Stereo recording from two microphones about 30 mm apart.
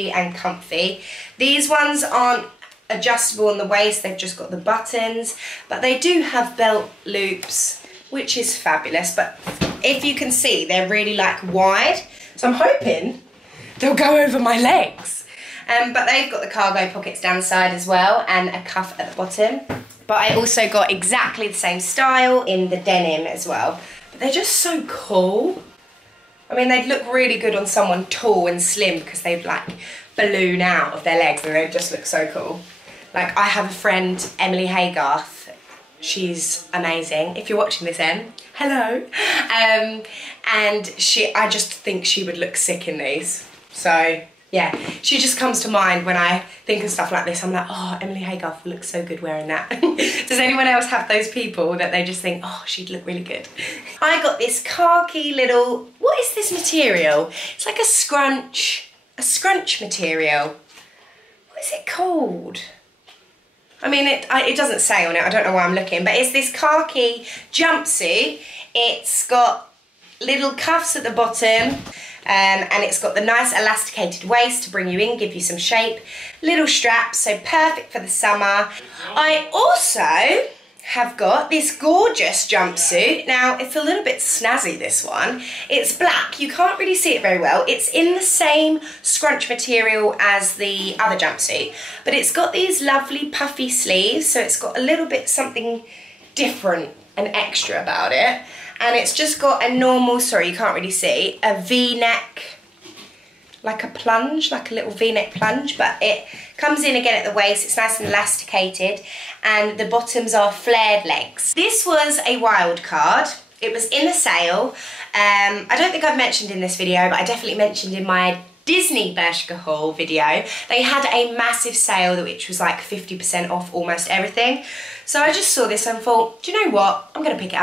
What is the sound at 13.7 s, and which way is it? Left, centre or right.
A woman's voice, centre.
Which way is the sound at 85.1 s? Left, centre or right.
Centre.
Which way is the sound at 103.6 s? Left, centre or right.
Centre.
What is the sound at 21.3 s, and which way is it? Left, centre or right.
Speech, centre.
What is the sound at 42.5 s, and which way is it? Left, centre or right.
Speech, centre.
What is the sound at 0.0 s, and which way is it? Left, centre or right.
A woman's voice, centre.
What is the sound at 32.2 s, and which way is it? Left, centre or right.
Speech, centre.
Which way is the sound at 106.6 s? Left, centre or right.
Centre.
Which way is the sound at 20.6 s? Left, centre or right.
Centre.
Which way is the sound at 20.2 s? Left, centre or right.
Left.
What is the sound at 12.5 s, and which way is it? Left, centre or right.
Speech, centre.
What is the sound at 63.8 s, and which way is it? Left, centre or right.
Speech, centre.